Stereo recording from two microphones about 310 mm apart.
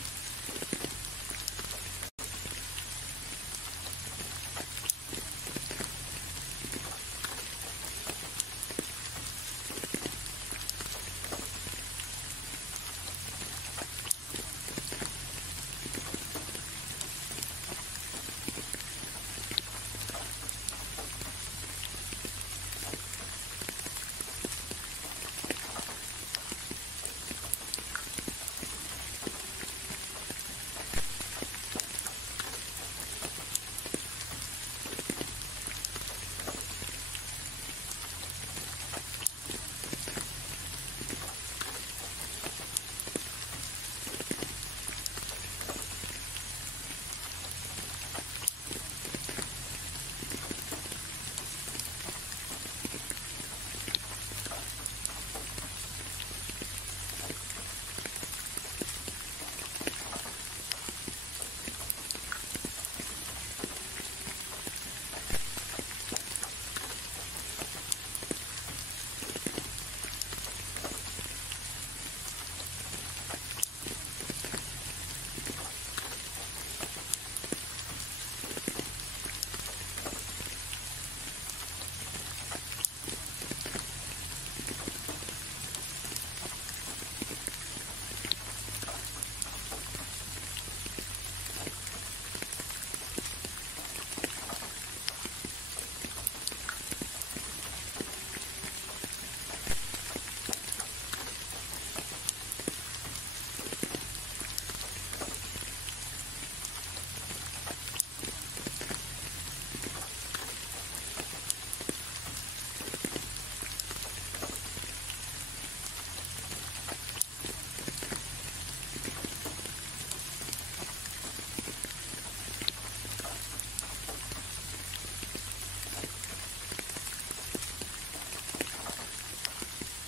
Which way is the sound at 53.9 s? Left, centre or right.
Left.